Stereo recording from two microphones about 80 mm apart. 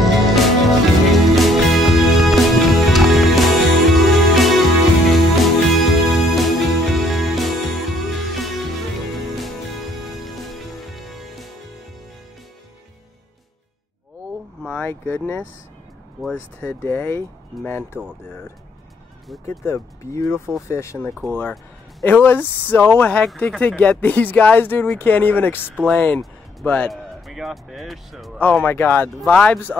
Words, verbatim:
My goodness, was today mental, dude. Look at the beautiful fish in the cooler. It was so hectic to get these guys, dude. We can't even explain, but uh, we got fish, so uh, oh my god, vibes are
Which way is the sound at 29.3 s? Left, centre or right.
Centre.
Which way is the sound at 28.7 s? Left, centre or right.
Left.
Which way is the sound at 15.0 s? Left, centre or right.
Left.